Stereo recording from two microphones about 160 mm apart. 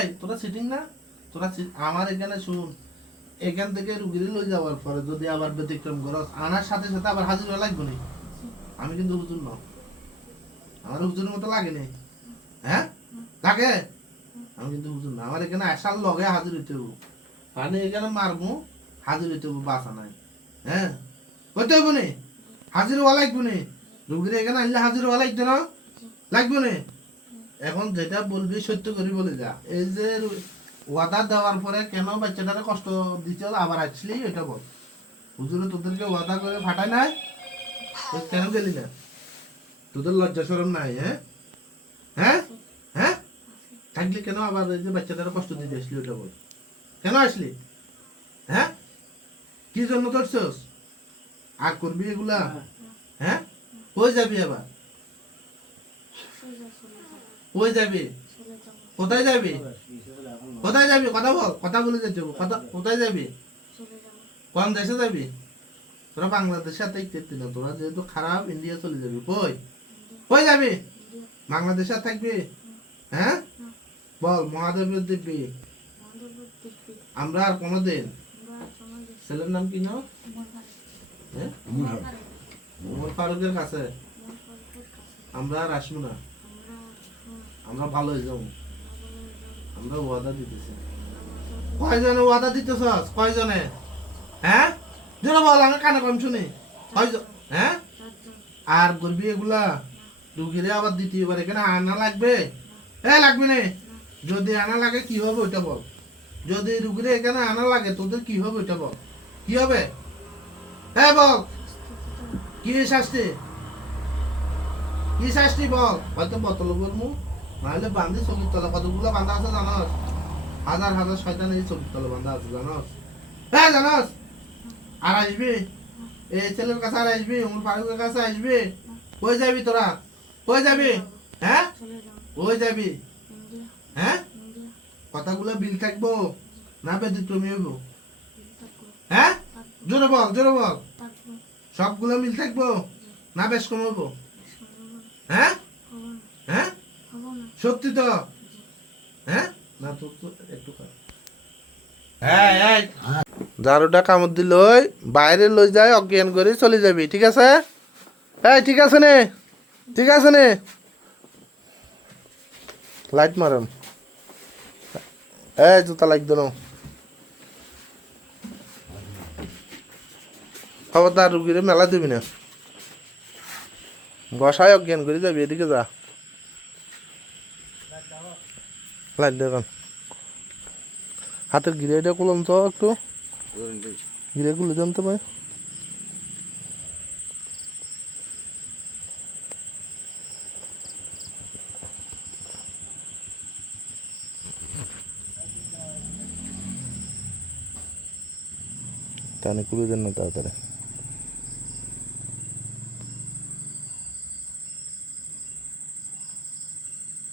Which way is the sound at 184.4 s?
15° right (ahead or behind).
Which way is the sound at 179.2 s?
15° right (ahead or behind).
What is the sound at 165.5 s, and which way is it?
A man's voice, 15° right (ahead or behind).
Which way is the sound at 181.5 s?
10° right (ahead or behind).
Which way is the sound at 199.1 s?
50° right (ahead or behind).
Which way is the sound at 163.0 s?
20° right (ahead or behind).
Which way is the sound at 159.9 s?
20° left (ahead or behind).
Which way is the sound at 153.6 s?
Centre (ahead or behind).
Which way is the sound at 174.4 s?
5° right (ahead or behind).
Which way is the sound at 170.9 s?
5° right (ahead or behind).